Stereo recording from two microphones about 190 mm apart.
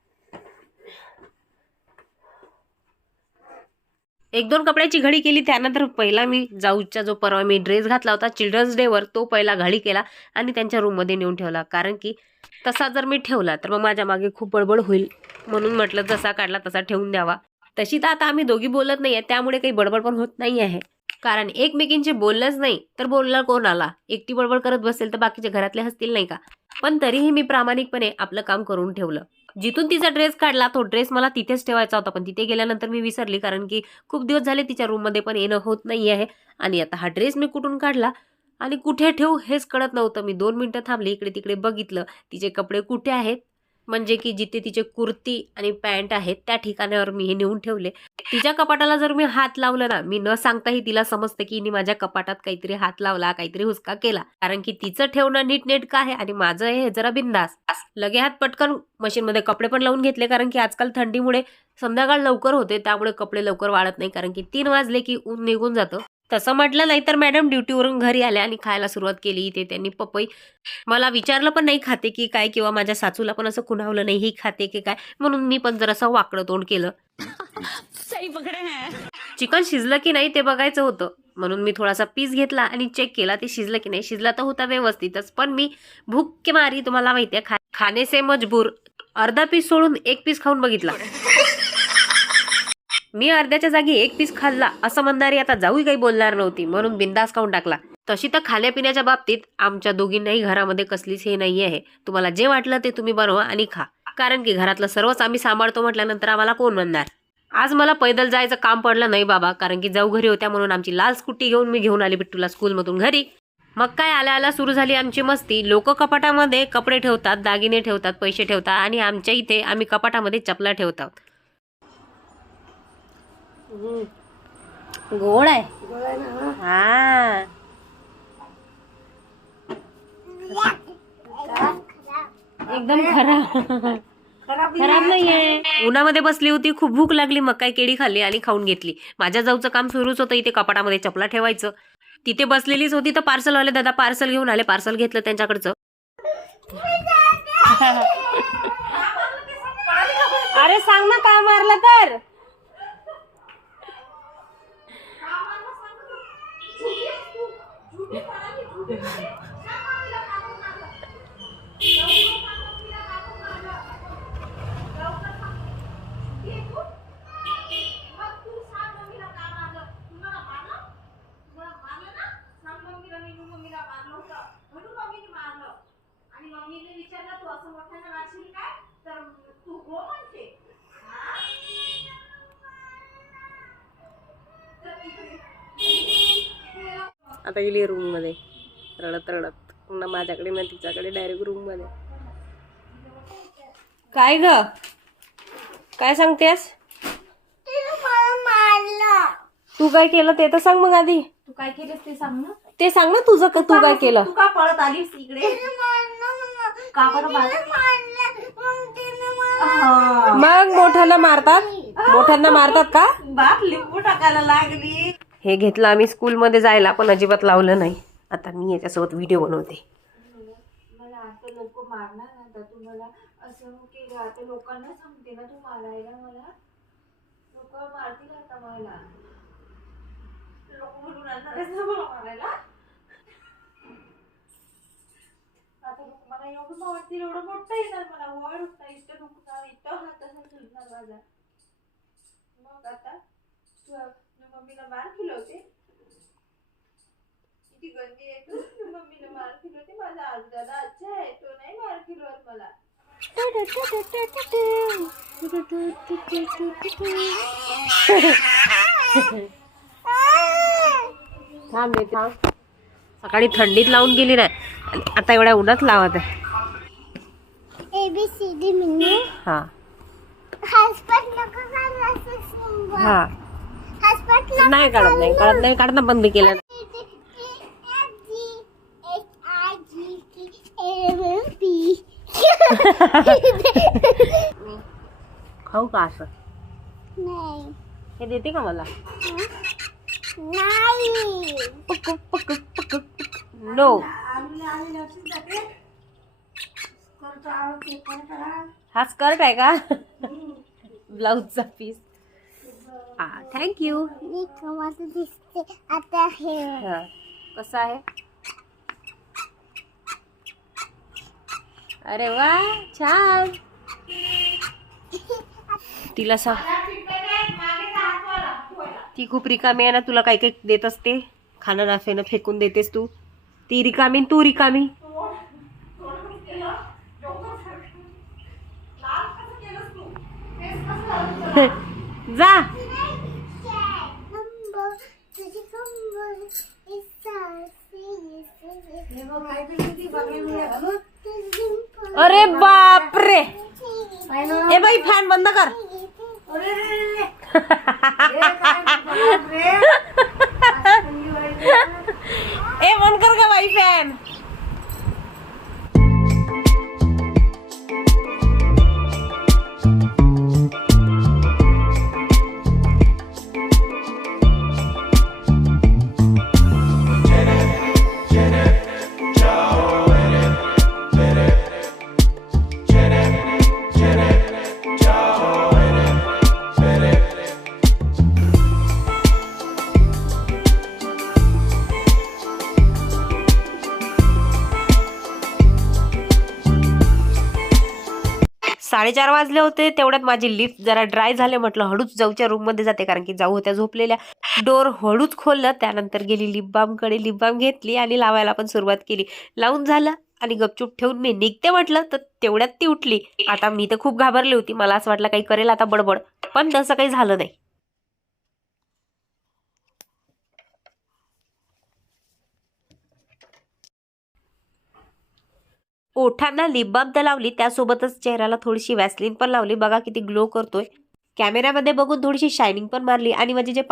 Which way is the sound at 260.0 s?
15° right (ahead or behind).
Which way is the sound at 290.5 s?
15° right (ahead or behind).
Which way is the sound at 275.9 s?
30° right (ahead or behind).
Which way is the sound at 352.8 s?
30° left (ahead or behind).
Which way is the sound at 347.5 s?
10° left (ahead or behind).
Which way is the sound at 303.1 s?
5° right (ahead or behind).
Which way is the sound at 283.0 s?
5° left (ahead or behind).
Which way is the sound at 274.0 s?
20° right (ahead or behind).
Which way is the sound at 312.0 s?
20° right (ahead or behind).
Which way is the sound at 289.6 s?
10° left (ahead or behind).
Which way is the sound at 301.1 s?
25° right (ahead or behind).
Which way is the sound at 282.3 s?
10° right (ahead or behind).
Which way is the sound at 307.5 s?
10° right (ahead or behind).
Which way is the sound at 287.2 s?
Centre (ahead or behind).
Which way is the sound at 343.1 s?
10° left (ahead or behind).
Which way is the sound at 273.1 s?
15° left (ahead or behind).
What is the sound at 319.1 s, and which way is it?
A woman's voice, 15° right (ahead or behind).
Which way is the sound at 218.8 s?
10° right (ahead or behind).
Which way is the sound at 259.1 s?
35° right (ahead or behind).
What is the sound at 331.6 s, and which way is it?
A child's voice, 15° right (ahead or behind).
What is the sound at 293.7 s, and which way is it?
Child singing, 15° right (ahead or behind).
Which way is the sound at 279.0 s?
25° right (ahead or behind).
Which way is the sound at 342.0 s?
15° right (ahead or behind).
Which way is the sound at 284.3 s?
20° right (ahead or behind).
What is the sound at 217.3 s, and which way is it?
Speech, 15° left (ahead or behind).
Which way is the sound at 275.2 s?
10° right (ahead or behind).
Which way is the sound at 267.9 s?
40° right (ahead or behind).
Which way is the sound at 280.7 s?
25° right (ahead or behind).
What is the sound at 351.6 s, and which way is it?
Whimper, 5° left (ahead or behind).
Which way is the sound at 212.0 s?
15° right (ahead or behind).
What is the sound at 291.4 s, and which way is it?
Speech, 5° left (ahead or behind).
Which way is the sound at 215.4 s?
5° left (ahead or behind).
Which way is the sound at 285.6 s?
10° right (ahead or behind).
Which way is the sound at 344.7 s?
20° left (ahead or behind).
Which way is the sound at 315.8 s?
35° right (ahead or behind).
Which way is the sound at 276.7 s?
20° right (ahead or behind).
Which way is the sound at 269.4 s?
10° left (ahead or behind).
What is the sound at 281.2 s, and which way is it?
A child's voice, 25° right (ahead or behind).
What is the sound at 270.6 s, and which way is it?
A child's voice, 20° right (ahead or behind).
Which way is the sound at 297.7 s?
10° left (ahead or behind).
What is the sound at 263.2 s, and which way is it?
Speech, centre (ahead or behind).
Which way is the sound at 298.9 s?
10° right (ahead or behind).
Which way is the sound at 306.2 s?
25° right (ahead or behind).